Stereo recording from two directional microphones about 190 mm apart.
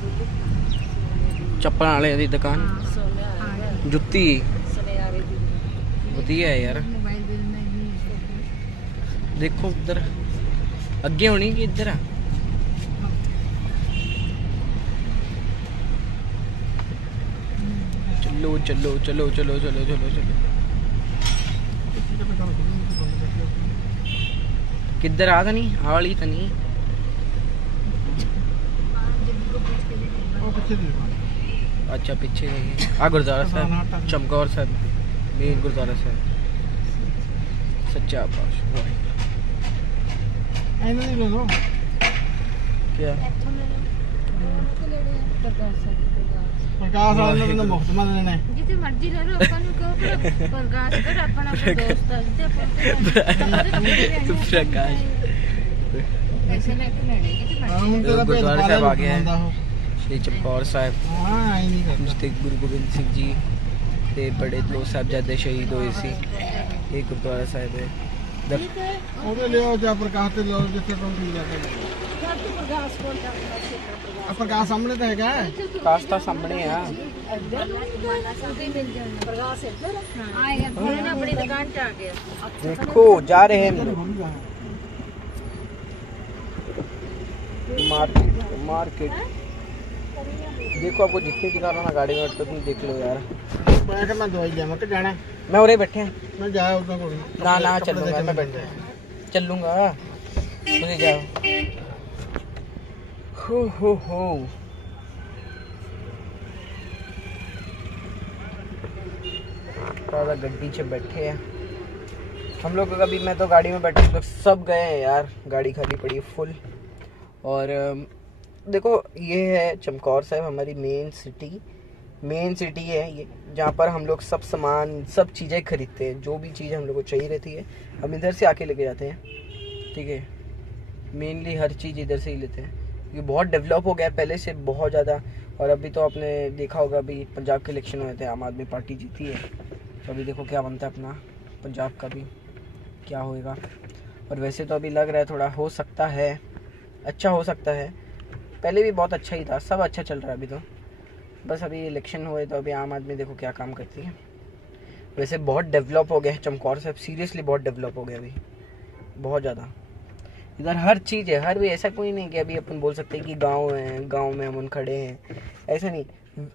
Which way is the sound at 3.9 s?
15° left (ahead or behind).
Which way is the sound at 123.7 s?
5° left (ahead or behind).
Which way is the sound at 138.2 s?
15° left (ahead or behind).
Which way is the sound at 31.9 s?
5° right (ahead or behind).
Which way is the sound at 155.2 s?
15° left (ahead or behind).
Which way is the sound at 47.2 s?
10° right (ahead or behind).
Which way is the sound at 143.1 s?
10° left (ahead or behind).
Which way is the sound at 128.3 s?
30° left (ahead or behind).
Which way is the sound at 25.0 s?
5° right (ahead or behind).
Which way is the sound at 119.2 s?
5° left (ahead or behind).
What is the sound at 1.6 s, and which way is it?
Speech, centre (ahead or behind).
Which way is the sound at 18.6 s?
Centre (ahead or behind).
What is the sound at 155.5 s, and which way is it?
A man's voice, centre (ahead or behind).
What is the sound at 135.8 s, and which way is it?
Speech, 10° left (ahead or behind).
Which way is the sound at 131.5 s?
5° left (ahead or behind).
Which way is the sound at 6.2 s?
Centre (ahead or behind).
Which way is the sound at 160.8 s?
10° left (ahead or behind).